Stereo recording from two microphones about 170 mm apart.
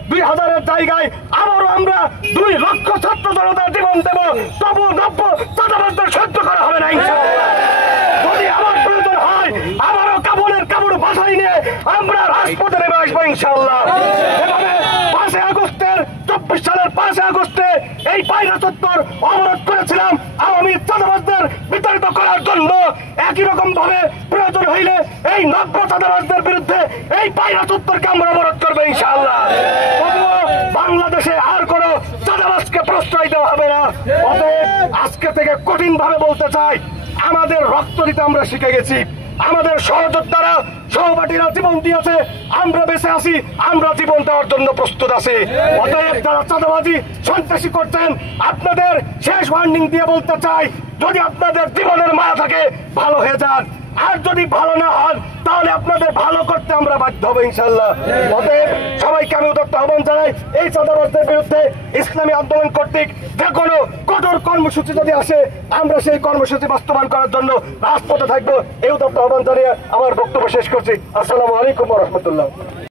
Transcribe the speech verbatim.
দুই হাজারের জায়গায় আবারও আমরা দুই লক্ষ ছাত্র জনতার জীবন দেব, তবু নব্য চাঁদাবাজদের সহ্য করা হবে না। যদি আমার প্রয়োজন হয় আবারও কাবুলের কাবুল ভাষায় নিয়ে আমরা রাজপথে নেমে আসবো ইনশাআল্লাহ। এভাবে পাঁচই আগস্টের চব্বিশ সালের পাঁচই আগস্টে এই পায়রা চত্বর অবরোধ করেছিলাম আওয়ামী চাঁদাবাজদের বিতাড়িত করার জন্য। একই রকম ভাবে প্রয়োজন হইলে এই নব্য চাঁদাবাজদের বিরুদ্ধে এই পায়রা চত্বরকে আমরা অবরোধ করবো ইনশাআল্লাহ। বাংলাদেশে আর কোন চাঁদাবাজকে প্রশ্রয় দেওয়া হবে না। অতএব আজকে থেকে কঠিন ভাবে বলতে চাই, আমাদের রক্ত দিতে আমরা শিখে গেছি, আমাদের সহযোদ্ধারা সহপাঠীরা জীবন দিয়েছে, আমরা বেঁচে আছি, আমরা জীবন দেওয়ার জন্য প্রস্তুত আছি। অতএব যারা চাঁদাবাজি সন্ত্রাসী করছেন আপনাদের শেষ ওয়ার্নিং দিয়ে বলতে চাই, যদি আপনাদের জীবনের মায়া থাকে ভালো হয়ে যান, আর যদি ভালো না হন তাহলে আপনাদের ভালো করতে আমরা বাধ্য হবো ইনশাআল্লাহ। অতএব সবাইকে আমি উদাত্ত আহ্বান জানাই, এই চাঁদাবাজদের বিরুদ্ধে ইসলামী আন্দোলন কর্তৃক যে কোনো কঠোর কর্মসূচি যদি আসে আমরা সেই কর্মসূচি বাস্তবায়ন করার জন্য রাজপথে থাকবো। এই উদাত্ত আহ্বান জানিয়ে আমার বক্তব্য শেষ করছি। আসসালামু আলাইকুম ওয়া রাহমাতুল্লাহ।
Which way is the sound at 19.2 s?
45° left (ahead or behind).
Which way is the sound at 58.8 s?
35° left (ahead or behind).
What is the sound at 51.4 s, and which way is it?
A man's voice, 40° left (ahead or behind).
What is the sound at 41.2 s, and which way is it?
A man's voice, 50° left (ahead or behind).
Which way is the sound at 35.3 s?
50° left (ahead or behind).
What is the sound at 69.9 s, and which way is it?
A man's voice, 40° left (ahead or behind).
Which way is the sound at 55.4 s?
40° left (ahead or behind).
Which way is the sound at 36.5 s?
40° left (ahead or behind).